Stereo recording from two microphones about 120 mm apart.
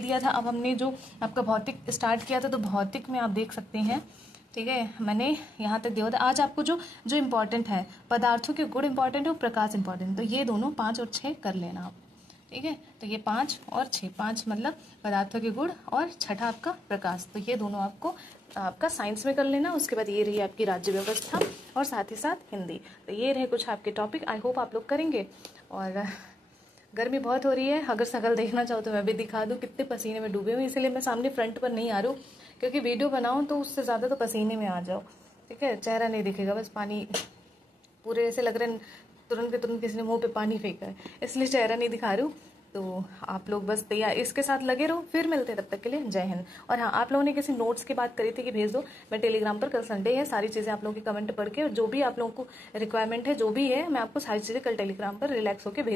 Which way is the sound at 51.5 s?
15° right (ahead or behind).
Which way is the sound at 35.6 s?
15° right (ahead or behind).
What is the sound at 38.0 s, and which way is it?
A woman's voice, 10° right (ahead or behind).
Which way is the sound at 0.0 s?
5° right (ahead or behind).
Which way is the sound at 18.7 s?
5° right (ahead or behind).